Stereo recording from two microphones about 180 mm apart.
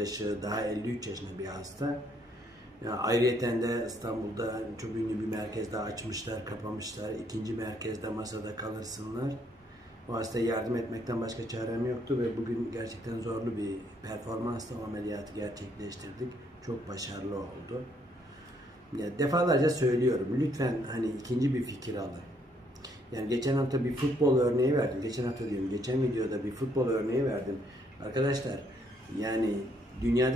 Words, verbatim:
Yaşı daha elli üç yaşında bir hasta. Yani ayrıyeten de İstanbul'da çok ünlü bir merkezde açmışlar, kapamışlar. İkinci merkezde masada kalırsınlar. O hastaya yardım etmekten başka çarem yoktu ve bugün gerçekten zorlu bir performansla o ameliyatı gerçekleştirdik. Çok başarılı oldu. Ya defalarca söylüyorum, lütfen hani ikinci bir fikir alın. Yani geçen hafta bir futbol örneği verdim. Geçen hafta diyorum, geçen videoda bir futbol örneği verdim. Arkadaşlar, yani dünyada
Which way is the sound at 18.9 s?
20° right (ahead or behind).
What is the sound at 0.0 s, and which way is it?
Speech, 20° right (ahead or behind).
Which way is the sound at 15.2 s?
20° right (ahead or behind).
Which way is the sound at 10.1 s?
20° right (ahead or behind).